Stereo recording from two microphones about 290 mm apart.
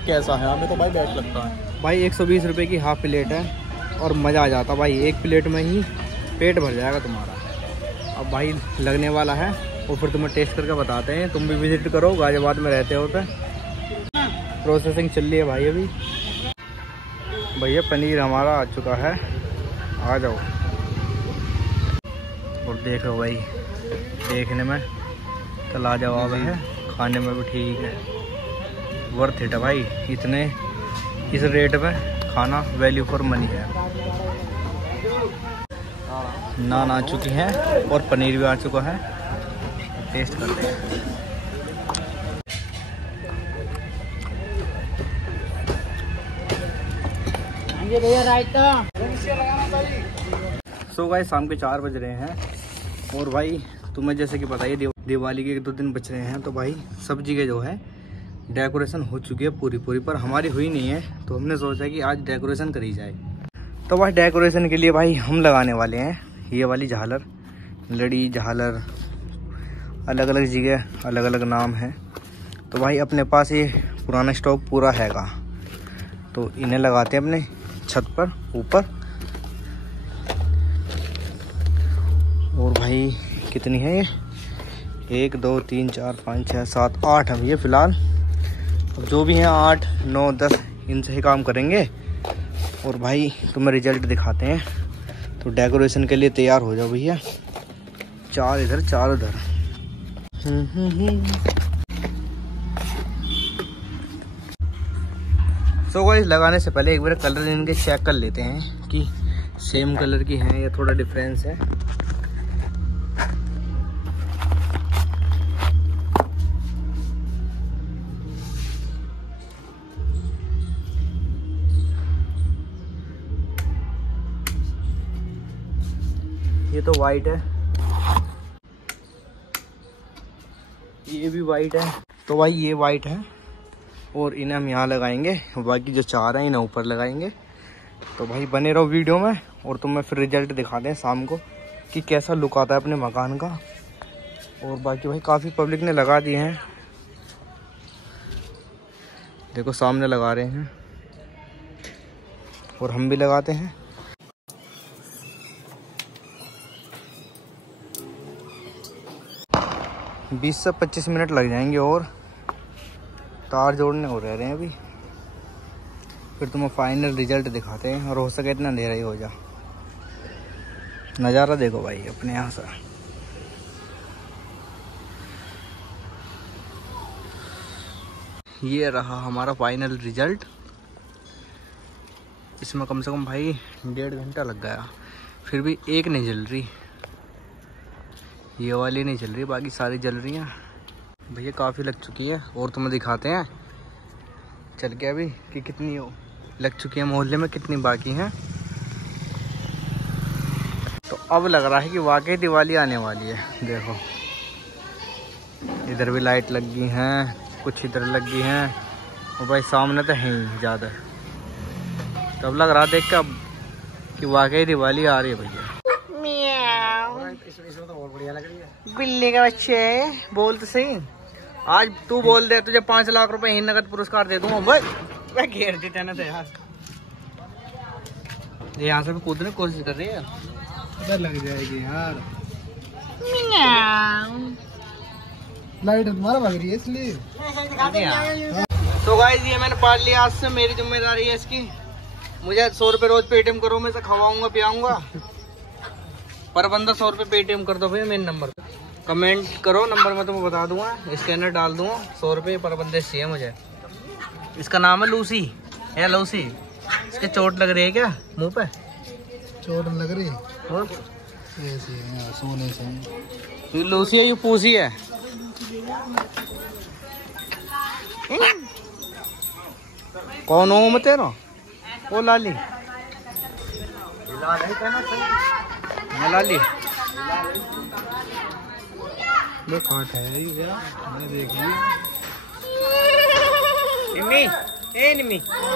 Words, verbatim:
कैसा है? हमें तो भाई बेस्ट लगता है भाई। एक सौ बीस रुपये की हाफ प्लेट है और मज़ा आ जाता भाई, एक प्लेट में ही पेट भर जाएगा तुम्हारा। अब भाई लगने वाला है और फिर तुम्हें टेस्ट करके बताते हैं। तुम भी विजिट करो, गाजियाबाद में रहते हो तो। प्रोसेसिंग चल रही है भाई अभी। भैया पनीर हमारा आ चुका है, आ जाओ। और देखो भाई, देखने में तो लाजवाब है, खाने में भी ठीक है, वर्थ इट है भाई। इतने इस रेट में खाना वैल्यू फॉर मनी है। नान आ चुकी हैं और पनीर भी आ चुका है, टेस्ट करते हैं। भैया रायता सो गाइस शाम के चार बज रहे हैं और भाई तुम्हें जैसे कि बताइए दिवाली के एक दो दिन बच रहे हैं, तो भाई सब जगह जो है डेकोरेशन हो चुकी है पूरी पूरी, पर हमारी हुई नहीं है। तो हमने सोचा कि आज डेकोरेशन करी जाए। तो भाई डेकोरेशन के लिए भाई हम लगाने वाले हैं ये वाली झालर, लड़ी झालर, अलग अलग जगह अलग अलग नाम है। तो भाई अपने पास ये पुराना स्टॉक पूरा हैगा, तो इन्हें लगाते हैं अपने छत पर ऊपर। और भाई कितनी है ये? एक दो तीन चार पाँच छः सात आठ है भैया फ़िलहाल। अब जो भी हैं आठ नौ दस इनसे ही काम करेंगे। और भाई तुम्हें रिजल्ट दिखाते हैं। तो डेकोरेशन के लिए तैयार हो जाओ भैया, चार इधर चार उधर। सो गाइस लगाने से पहले एक बार कलर इनके चेक कर लेते हैं कि सेम कलर की हैं या थोड़ा डिफरेंस है। ये तो वाइट है, ये भी वाइट है। तो भाई ये वाइट है और इन्हें हम यहाँ लगाएंगे, बाकी जो चार हैं इन्हें ऊपर लगाएंगे। तो भाई बने रहो वीडियो में और तुम्हें फिर रिजल्ट दिखाते हैं शाम को कि कैसा लुक आता है अपने मकान का। और बाकी भाई काफ़ी पब्लिक ने लगा दिए हैं, देखो सामने लगा रहे हैं और हम भी लगाते हैं। बीस से पच्चीस मिनट लग जाएंगे और तार जोड़ने हो रहे हैं अभी, फिर तुम्हें फाइनल रिजल्ट दिखाते हैं। और हो सके इतना अंधेरा ही हो जा। नज़ारा देखो भाई अपने यहाँ से। ये रहा हमारा फाइनल रिजल्ट। इसमें कम से कम भाई डेढ़ घंटा लग गया, फिर भी एक नहीं जल रही, ये वाली नहीं चल रही, बाकी सारी जल रही हैं भैया। काफ़ी लग चुकी है और तुम्हें दिखाते हैं चल के अभी कि कितनी हो लग चुकी है मोहल्ले में, कितनी बाकी हैं। तो अब लग रहा है कि वाकई दिवाली आने वाली है। देखो इधर भी लाइट लग गई हैं, कुछ इधर लग गई हैं और भाई सामने तो है ही ज़्यादा। तो अब लग रहा देख के अब कि वाकई दिवाली आ रही है भैया। इसमें तो बहुत बढ़िया लग रही है। बिल्ली के बच्चे बोल तो सही, आज तू बोल दे तुझे पाँच लाख रुपए ही नगद पुरस्कार दे दूंगा। मैं घेर देते ना यार, ये यहाँ से भी कूदने की कोशिश कर रही है, पता लग जाएगी यार। लाइट तुम्हारा लग रही है इसलिए। तो गाइस ये मैंने पाल लिया, आज से मेरी जिम्मेदारी है इसकी। मुझे सौ रुपए रोज पेटीएम करो, मैं से खवाऊंगा पियाऊंगा। पर बंदा सौ रुपये पेटीएम कर दो भैया मेरे नंबर पर, कमेंट करो नंबर में तुम्हें बता दूंगा, स्कैनर डाल दूंगा। सौ रुपये पर बंदे चाहिए मुझे। इसका नाम है लूसी या लूसी। इसके चोट लग रही है क्या मुंह पे? चोट लग रही है और सोने से। ये लूसी है, ये पूसी है। कौन हो मैं तेरा? वो लाली लाली वो काट है ये देख ली। निम्मी ए निम्मी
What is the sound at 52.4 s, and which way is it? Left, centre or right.
Vehicle, left.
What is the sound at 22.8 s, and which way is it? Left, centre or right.
Speech, centre.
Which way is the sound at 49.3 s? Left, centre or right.
Left.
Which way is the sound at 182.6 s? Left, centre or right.
Centre.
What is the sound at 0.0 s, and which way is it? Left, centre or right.
Speech, centre.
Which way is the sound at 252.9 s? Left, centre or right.
Centre.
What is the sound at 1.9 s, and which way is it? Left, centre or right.
Speech, centre.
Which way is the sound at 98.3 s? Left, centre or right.
Centre.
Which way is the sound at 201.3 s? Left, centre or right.
Centre.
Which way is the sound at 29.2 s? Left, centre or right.
Centre.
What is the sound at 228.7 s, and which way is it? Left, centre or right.
Speech, centre.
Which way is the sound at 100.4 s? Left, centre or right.
Centre.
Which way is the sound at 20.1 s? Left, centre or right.
Centre.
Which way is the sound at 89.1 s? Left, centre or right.
Centre.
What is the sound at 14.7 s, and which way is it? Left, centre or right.
Speech, centre.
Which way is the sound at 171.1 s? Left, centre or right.
Centre.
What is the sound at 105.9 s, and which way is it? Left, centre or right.
A man's voice, centre.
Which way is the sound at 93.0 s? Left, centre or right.
Centre.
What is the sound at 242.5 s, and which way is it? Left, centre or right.
A man's voice, centre.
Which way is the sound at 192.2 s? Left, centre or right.
Centre.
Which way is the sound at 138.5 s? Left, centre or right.
Centre.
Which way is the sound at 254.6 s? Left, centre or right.
Centre.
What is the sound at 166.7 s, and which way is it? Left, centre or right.
Speech, centre.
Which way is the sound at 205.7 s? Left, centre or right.
Left.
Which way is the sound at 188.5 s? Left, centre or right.
Centre.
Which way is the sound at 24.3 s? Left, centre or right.
Centre.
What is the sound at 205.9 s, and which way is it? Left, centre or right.
Speech, centre.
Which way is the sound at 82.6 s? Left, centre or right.
Centre.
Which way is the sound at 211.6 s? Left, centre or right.
Centre.